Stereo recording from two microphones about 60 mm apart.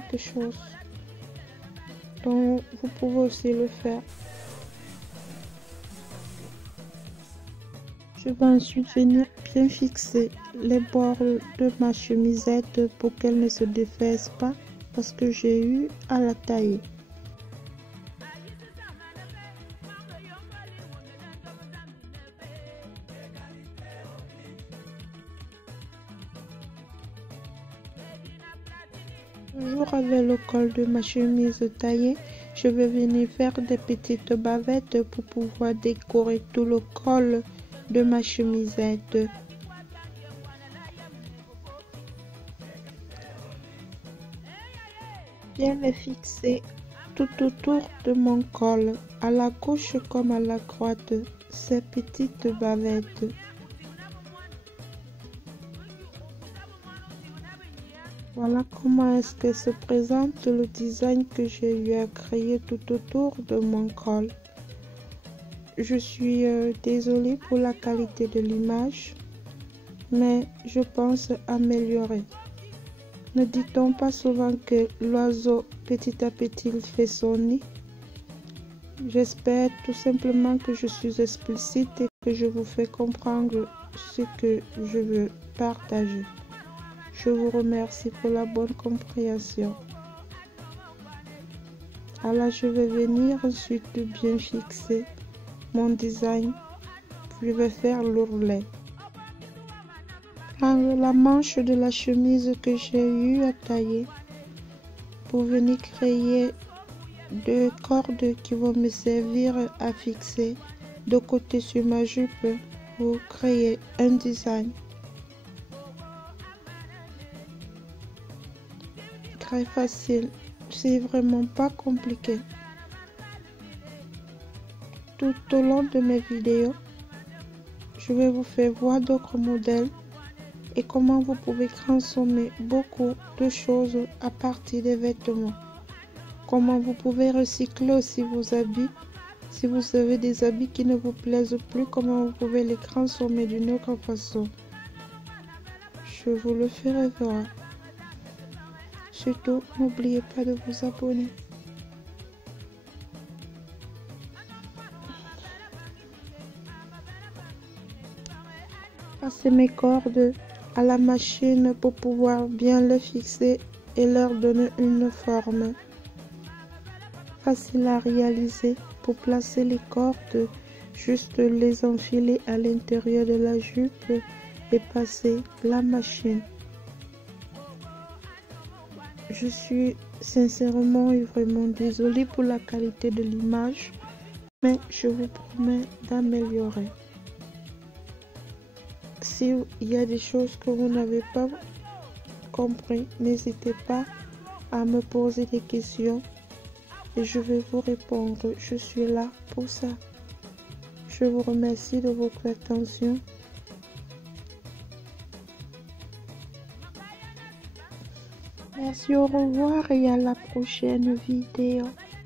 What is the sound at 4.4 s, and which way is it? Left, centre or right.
Music, centre.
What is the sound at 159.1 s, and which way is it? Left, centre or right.
Speech, right.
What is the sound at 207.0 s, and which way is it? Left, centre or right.
Music, right.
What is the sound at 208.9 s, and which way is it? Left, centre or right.
Speech, right.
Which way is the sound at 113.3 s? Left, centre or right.
Centre.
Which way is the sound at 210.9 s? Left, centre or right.
Right.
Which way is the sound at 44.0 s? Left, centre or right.
Right.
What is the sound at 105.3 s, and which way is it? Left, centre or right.
Speech, right.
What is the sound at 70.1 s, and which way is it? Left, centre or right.
Speech, right.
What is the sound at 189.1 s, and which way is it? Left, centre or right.
Speech, right.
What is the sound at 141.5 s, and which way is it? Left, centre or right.
Speech, right.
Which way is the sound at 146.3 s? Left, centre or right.
Centre.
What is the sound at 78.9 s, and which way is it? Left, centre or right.
Speech, right.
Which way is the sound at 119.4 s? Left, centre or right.
Centre.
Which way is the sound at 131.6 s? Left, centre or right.
Centre.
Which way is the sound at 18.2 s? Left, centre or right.
Right.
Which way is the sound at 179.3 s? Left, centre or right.
Right.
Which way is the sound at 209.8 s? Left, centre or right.
Right.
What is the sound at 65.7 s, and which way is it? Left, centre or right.
Speech, right.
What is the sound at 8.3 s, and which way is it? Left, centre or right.
Speech, right.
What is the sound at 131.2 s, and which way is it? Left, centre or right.
Speech, right.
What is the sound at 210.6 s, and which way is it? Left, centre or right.
Speech, centre.